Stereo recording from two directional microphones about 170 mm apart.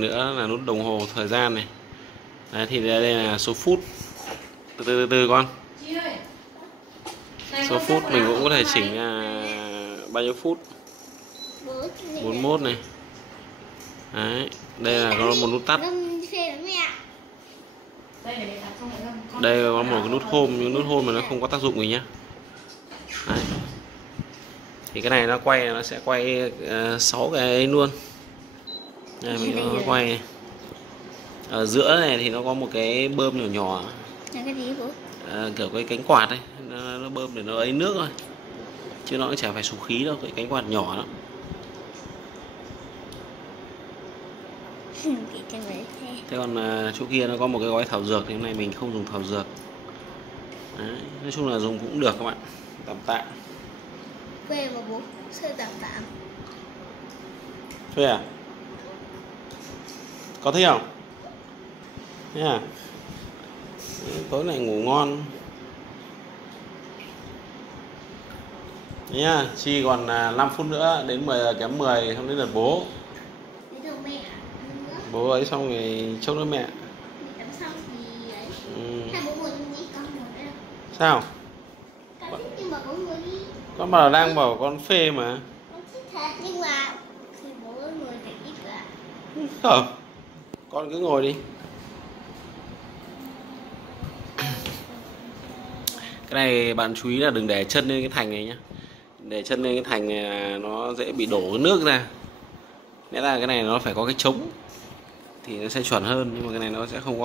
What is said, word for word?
nữa là nút đồng hồ thời gian này. Đấy, thì đây là số phút. Từ từ từ, từ con. Số phút mình cũng có thể chỉnh là bao nhiêu phút. bốn mươi mốt này. Đấy, đây là có một nút tắt. Đây có một cái nút home, nhưng nút home mà nó không có tác dụng gì nhá. Đấy. Thì cái này nó quay nó sẽ quay uh, sáu cái ấy luôn. Đây mình nó quay này. Ở giữa này thì nó có một cái bơm nhỏ nhỏ. Là cái gì à, kiểu cái cánh quạt ấy, nó, nó bơm để nó ấy nước thôi. Chứ nó cũng chả phải sục khí đâu, cái cánh quạt nhỏ đó. Thế còn uh, chỗ kia nó có một cái gói thảo dược, thì hôm nay mình không dùng thảo dược. Đấy, nói chung là dùng cũng được các bạn, tạm tạm. Phê mà bố, sao tạm tạm? Phê à? Có thích không? Thế à? Tối nay ngủ ngon. Đấy nhá, Chi còn năm phút nữa đến mười giờ kém mười xong đến lượt bố. Bố ấy xong rồi chốc nữa mẹ. Tắm xong thì ấy. Ừ. Hai bố ngồi đi, con ngồi đây đâu. Sao? Con thích nhưng mà bố ngồi đi. Con bảo đang bảo con phê mà. Con thích thật nhưng mà thì bố ngồi phải ít cả. Không. Con cứ ngồi đi. Cái này bạn chú ý là đừng để chân lên cái thành này nhá. Để chân lên cái thành này nó dễ bị đổ nước ra. Nghĩa là cái này nó phải có cái trống thì nó sẽ chuẩn hơn, nhưng mà cái này nó sẽ không có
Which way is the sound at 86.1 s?
35° left (ahead or behind).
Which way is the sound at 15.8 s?
60° left (ahead or behind).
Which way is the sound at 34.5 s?
50° left (ahead or behind).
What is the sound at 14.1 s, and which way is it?
Speech, 5° right (ahead or behind).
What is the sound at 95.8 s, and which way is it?
Speech, centre (ahead or behind).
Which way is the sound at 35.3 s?
Centre (ahead or behind).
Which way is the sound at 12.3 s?
5° right (ahead or behind).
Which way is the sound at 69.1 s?
5° left (ahead or behind).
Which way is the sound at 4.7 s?
5° left (ahead or behind).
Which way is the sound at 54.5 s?
55° left (ahead or behind).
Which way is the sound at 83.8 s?
5° left (ahead or behind).